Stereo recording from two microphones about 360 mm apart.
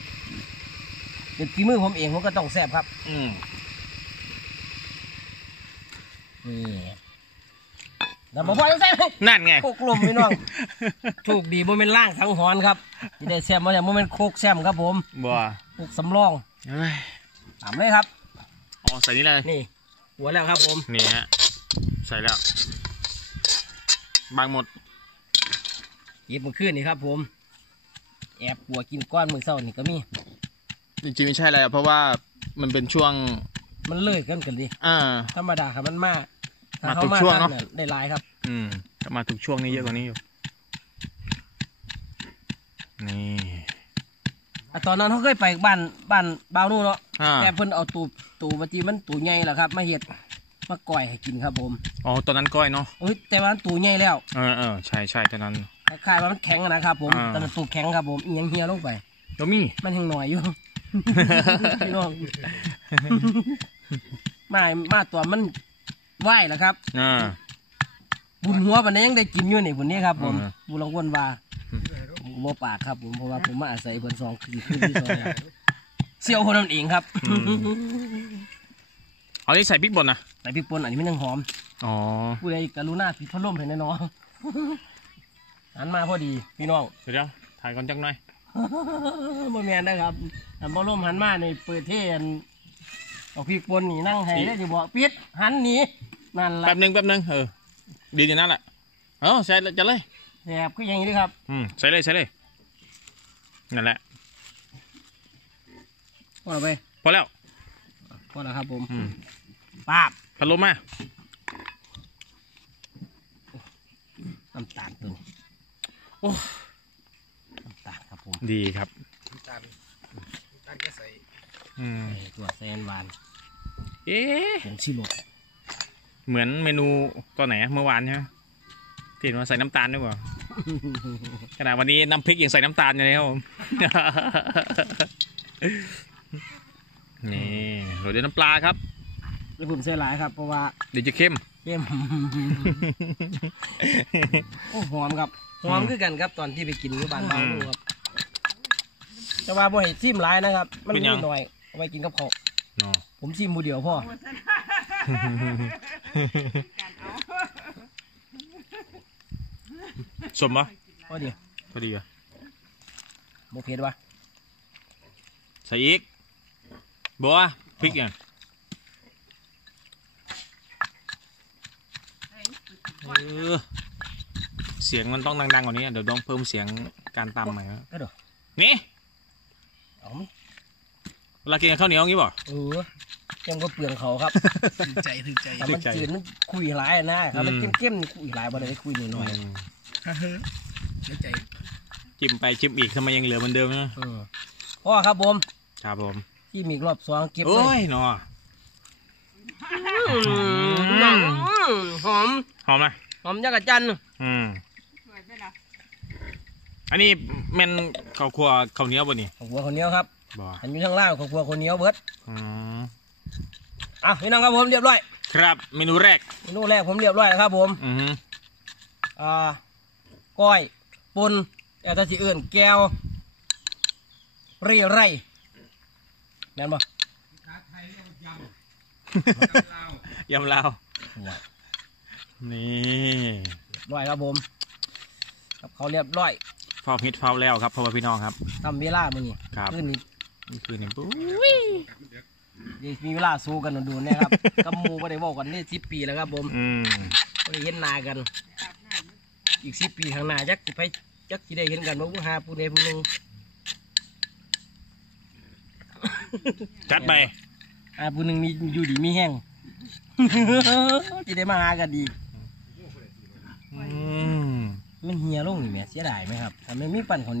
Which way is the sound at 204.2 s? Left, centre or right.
Left.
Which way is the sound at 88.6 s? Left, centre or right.
Left.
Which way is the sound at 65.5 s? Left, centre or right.
Centre.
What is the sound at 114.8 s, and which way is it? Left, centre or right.
Speech, centre.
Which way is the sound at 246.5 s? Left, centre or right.
Left.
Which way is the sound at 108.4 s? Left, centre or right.
Centre.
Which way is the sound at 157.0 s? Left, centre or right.
Centre.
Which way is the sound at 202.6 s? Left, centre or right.
Left.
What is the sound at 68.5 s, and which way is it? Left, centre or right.
Speech, centre.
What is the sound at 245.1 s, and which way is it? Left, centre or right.
Speech, centre.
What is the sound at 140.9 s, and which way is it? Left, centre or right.
Speech, left.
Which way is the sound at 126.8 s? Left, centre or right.
Left.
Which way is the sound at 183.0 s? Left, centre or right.
Centre.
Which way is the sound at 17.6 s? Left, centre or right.
Centre.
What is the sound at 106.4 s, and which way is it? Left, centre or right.
Speech, centre.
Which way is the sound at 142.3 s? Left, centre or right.
Centre.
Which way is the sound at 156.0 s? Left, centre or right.
Centre.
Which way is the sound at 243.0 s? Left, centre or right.
Centre.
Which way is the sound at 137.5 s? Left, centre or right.
Left.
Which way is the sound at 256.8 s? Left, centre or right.
Centre.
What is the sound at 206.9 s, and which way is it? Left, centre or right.
A man's voice, left.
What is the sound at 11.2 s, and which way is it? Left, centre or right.
A man's voice, centre.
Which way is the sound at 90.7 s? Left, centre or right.
Centre.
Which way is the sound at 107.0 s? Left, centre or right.
Left.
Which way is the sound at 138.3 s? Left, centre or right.
Left.